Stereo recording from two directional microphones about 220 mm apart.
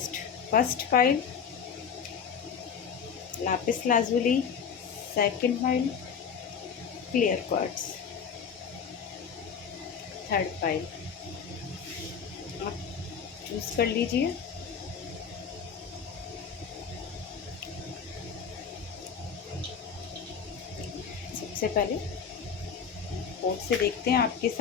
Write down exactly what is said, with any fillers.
First pile, lapis lazuli. Second pile, clear quartz. Third pile आप choose कर लीजिए। सबसे पहले बोर्ड से देखते हैं आपके साथ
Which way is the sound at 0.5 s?
40° left (ahead or behind).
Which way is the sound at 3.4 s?
35° left (ahead or behind).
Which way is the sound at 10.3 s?
45° left (ahead or behind).